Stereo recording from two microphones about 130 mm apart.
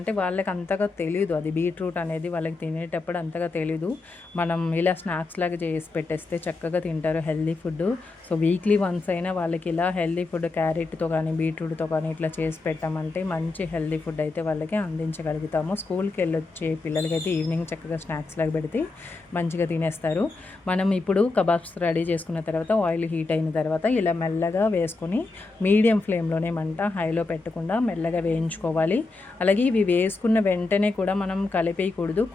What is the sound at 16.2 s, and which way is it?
Speech, 15° left (ahead or behind).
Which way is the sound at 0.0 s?
10° left (ahead or behind).